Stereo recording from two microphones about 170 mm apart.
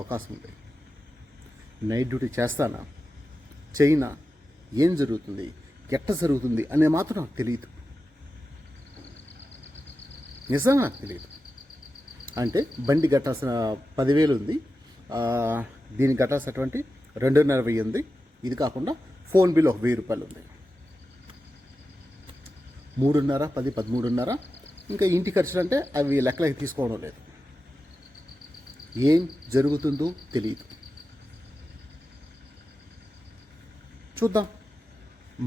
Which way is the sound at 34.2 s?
15° right (ahead or behind).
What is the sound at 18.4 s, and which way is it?
Speech, 20° right (ahead or behind).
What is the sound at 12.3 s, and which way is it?
Speech, 20° right (ahead or behind).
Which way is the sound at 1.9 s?
20° right (ahead or behind).